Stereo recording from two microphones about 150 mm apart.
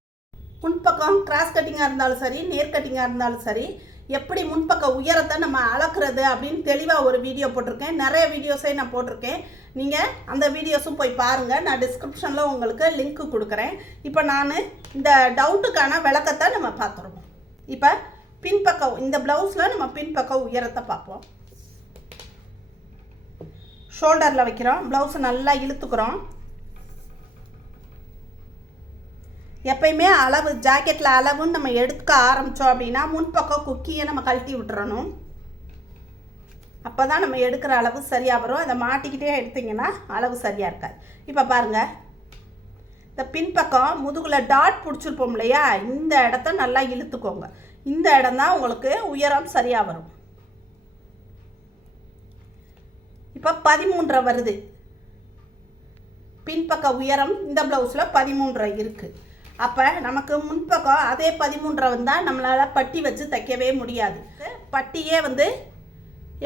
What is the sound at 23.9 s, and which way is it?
A woman's voice, 15° right (ahead or behind).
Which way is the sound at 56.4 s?
20° right (ahead or behind).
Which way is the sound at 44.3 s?
15° right (ahead or behind).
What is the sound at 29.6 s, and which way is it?
A woman's voice, 20° right (ahead or behind).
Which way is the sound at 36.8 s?
20° right (ahead or behind).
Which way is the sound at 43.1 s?
20° right (ahead or behind).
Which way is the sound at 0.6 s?
25° right (ahead or behind).